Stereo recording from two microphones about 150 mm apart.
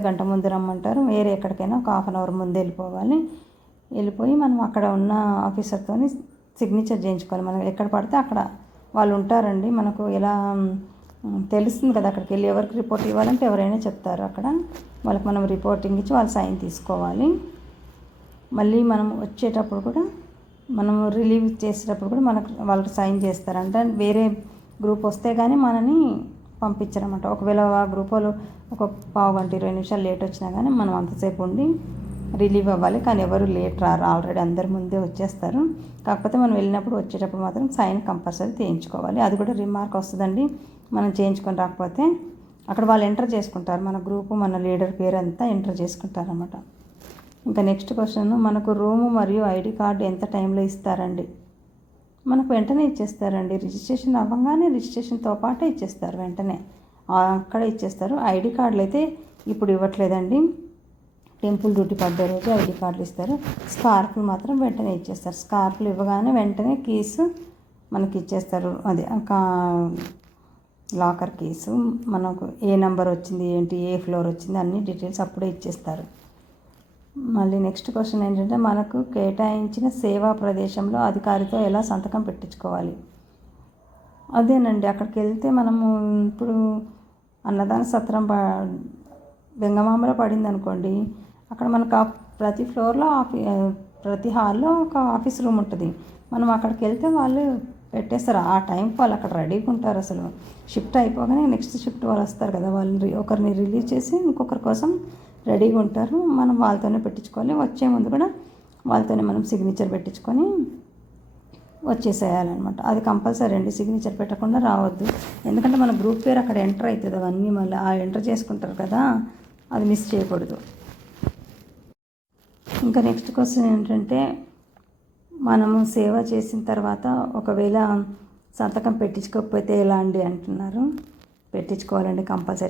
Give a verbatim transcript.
గంట ముందు రమ్మంటారు. వేరే ఎక్కడికైనా ఒక హాఫ్ అన్ అవర్ ముందు వెళ్ళిపోవాలి. వెళ్ళిపోయి మనం అక్కడ ఉన్న ఆఫీసర్తో సిగ్నేచర్ చేయించుకోవాలి. మనం ఎక్కడ పడితే అక్కడ వాళ్ళు ఉంటారండి. మనకు ఎలా తెలుస్తుంది కదా, అక్కడికి వెళ్ళి ఎవరికి రిపోర్ట్ ఇవ్వాలంటే ఎవరైనా చెప్తారు. అక్కడ వాళ్ళకి మనం రిపోర్టింగ్ ఇచ్చి వాళ్ళ సైన్ తీసుకోవాలి. మళ్ళీ మనం వచ్చేటప్పుడు కూడా మనం రిలీవ్ చేసేటప్పుడు కూడా మనకు వాళ్ళకి సైన్ చేస్తారంట. వేరే గ్రూప్ వస్తే కానీ మనని పంపించారన్నమాట. ఒకవేళ ఆ గ్రూప్ వాళ్ళు ఒక పావు గంట ఇరవై నిమిషాలు లేట్ వచ్చినా కానీ మనం అంతసేపు ఉండి రిలీవ్ అవ్వాలి. కానీ ఎవరు లేట్ రారు, ఆల్రెడీ అందరి ముందే వచ్చేస్తారు. కాకపోతే మనం వెళ్ళినప్పుడు వచ్చేటప్పుడు మాత్రం సైన్ కంపల్సరీ చేయించుకోవాలి. అది కూడా రిమార్క్ వస్తుందండి మనం చేయించుకొని రాకపోతే. అక్కడ వాళ్ళు ఎంటర్ చేసుకుంటారు, మన గ్రూపు మన లీడర్ పేరు అంతా ఎంటర్ చేసుకుంటారు అన్నమాట. ఇంకా నెక్స్ట్ క్వశ్చన్, మనకు రూము మరియు ఐడి కార్డు ఎంత టైంలో ఇస్తారండి? మనకు వెంటనే ఇచ్చేస్తారండి. రిజిస్ట్రేషన్ అవ్వగానే రిజిస్ట్రేషన్తో పాటే ఇచ్చేస్తారు, వెంటనే అక్కడ ఇచ్చేస్తారు. ఐడి కార్డులు అయితే ఇప్పుడు ఇవ్వట్లేదండి. టెంపుల్ డ్యూటీ పడ్డ రోజు ఐడి కార్డులు ఇస్తారు. స్కార్ఫ్లు మాత్రం వెంటనే ఇచ్చేస్తారు. స్కార్ఫ్లు ఇవ్వగానే వెంటనే కీస్ మనకి ఇచ్చేస్తారు. అది లాకర్ కీసు, మనకు ఏ నెంబర్ వచ్చింది ఏంటి, ఏ ఫ్లోర్ వచ్చింది అన్ని డీటెయిల్స్ అప్పుడే ఇచ్చేస్తారు. మళ్ళీ నెక్స్ట్ క్వశ్చన్ ఏంటంటే, మనకు కేటాయించిన సేవా ప్రదేశంలో అధికారితో ఎలా సంతకం పెట్టించుకోవాలి? అదేనండి, అక్కడికి వెళ్తే మనము ఇప్పుడు అన్నదాన సత్రం ప వెంగమామలో పడింది అనుకోండి, అక్కడ మనకు ప్రతి ఫ్లోర్లో ఆఫీ ప్రతి హాల్లో ఒక ఆఫీస్ రూమ్ ఉంటుంది. మనం అక్కడికి వెళ్తే వాళ్ళు పెట్టేస్తారు. ఆ టైంకి వాళ్ళు అక్కడ రెడీగా ఉంటారు. అసలు షిఫ్ట్ అయిపోగానే నెక్స్ట్ షిఫ్ట్ వాళ్ళు వస్తారు కదా, వాళ్ళని ఒకరిని రిలీజ్ చేసి ఇంకొకరి కోసం రెడీగా ఉంటారు. మనం వాళ్ళతోనే పెట్టించుకోవాలి. వచ్చే ముందు కూడా వాళ్ళతోనే మనం సిగ్నేచర్ పెట్టించుకొని వచ్చేసేయాలన్నమాట. అది కంపల్సరీ అండి, సిగ్నేచర్ పెట్టకుండా రావద్దు. ఎందుకంటే మన గ్రూప్ పేరు అక్కడ ఎంటర్ అవుతుంది, అవన్నీ మళ్ళీ ఆ ఎంటర్ చేసుకుంటారు కదా, అది మిస్ చేయకూడదు. ఇంకా నెక్స్ట్ క్వశ్చన్ ఏంటంటే, మనము సేవ చేసిన తర్వాత ఒకవేళ సంతకం పెట్టించుకోకపోతే ఎలా అండి అంటున్నారు. పెట్టించుకోవాలండి కంపల్సరీ.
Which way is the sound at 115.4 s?
15° right (ahead or behind).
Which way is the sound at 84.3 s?
5° left (ahead or behind).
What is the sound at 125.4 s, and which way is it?
A woman's voice, 15° right (ahead or behind).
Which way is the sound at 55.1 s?
5° left (ahead or behind).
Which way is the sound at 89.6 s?
10° left (ahead or behind).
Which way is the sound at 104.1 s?
5° left (ahead or behind).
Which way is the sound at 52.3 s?
5° left (ahead or behind).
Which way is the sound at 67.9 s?
10° left (ahead or behind).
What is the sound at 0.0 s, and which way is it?
A woman's voice, 5° left (ahead or behind).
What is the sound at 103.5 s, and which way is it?
A woman's voice, 20° left (ahead or behind).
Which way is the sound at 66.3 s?
10° left (ahead or behind).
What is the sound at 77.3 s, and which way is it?
A woman's voice, 5° left (ahead or behind).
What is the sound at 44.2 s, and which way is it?
A woman's voice, 10° left (ahead or behind).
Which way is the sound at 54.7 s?
20° left (ahead or behind).